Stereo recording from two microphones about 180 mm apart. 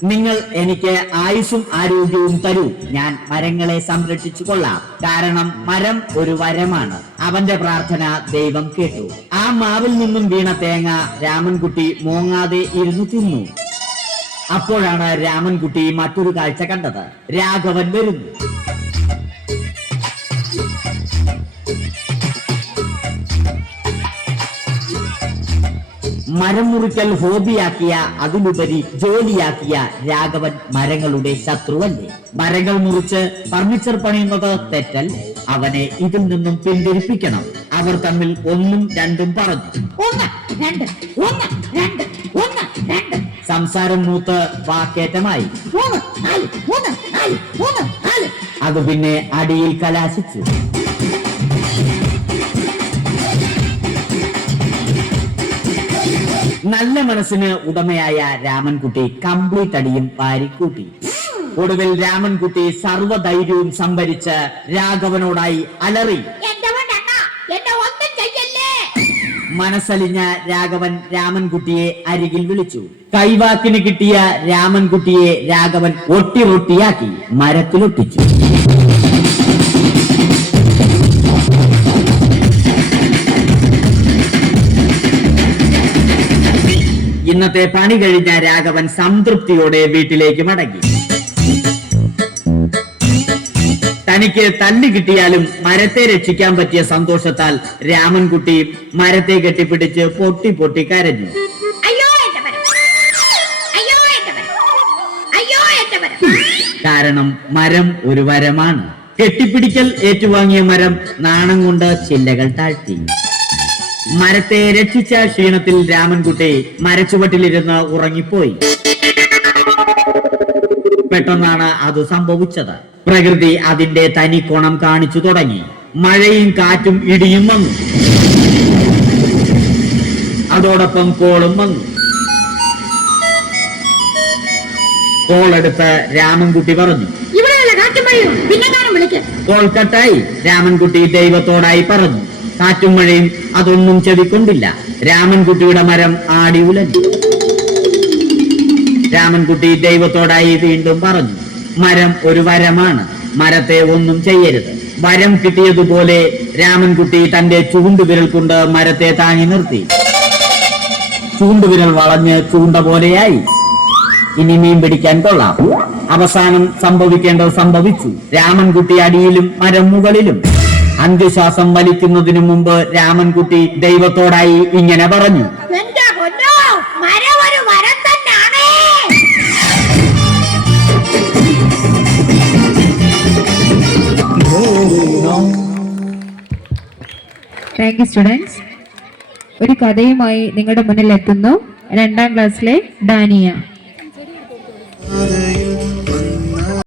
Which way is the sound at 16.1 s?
25° right (ahead or behind).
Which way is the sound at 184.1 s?
45° right (ahead or behind).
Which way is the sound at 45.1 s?
25° right (ahead or behind).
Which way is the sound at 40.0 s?
35° right (ahead or behind).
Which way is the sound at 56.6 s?
30° right (ahead or behind).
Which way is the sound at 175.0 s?
40° right (ahead or behind).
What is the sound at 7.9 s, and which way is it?
Music, 35° right (ahead or behind).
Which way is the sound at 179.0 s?
45° right (ahead or behind).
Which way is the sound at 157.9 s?
45° right (ahead or behind).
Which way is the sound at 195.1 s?
30° right (ahead or behind).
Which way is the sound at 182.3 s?
65° right (ahead or behind).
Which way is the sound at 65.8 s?
20° right (ahead or behind).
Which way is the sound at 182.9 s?
45° right (ahead or behind).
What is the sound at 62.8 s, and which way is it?
Music, 30° right (ahead or behind).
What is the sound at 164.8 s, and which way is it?
A man's voice, 35° right (ahead or behind).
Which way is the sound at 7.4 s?
20° right (ahead or behind).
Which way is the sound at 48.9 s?
25° right (ahead or behind).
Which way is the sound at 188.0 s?
15° left (ahead or behind).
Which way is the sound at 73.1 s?
30° right (ahead or behind).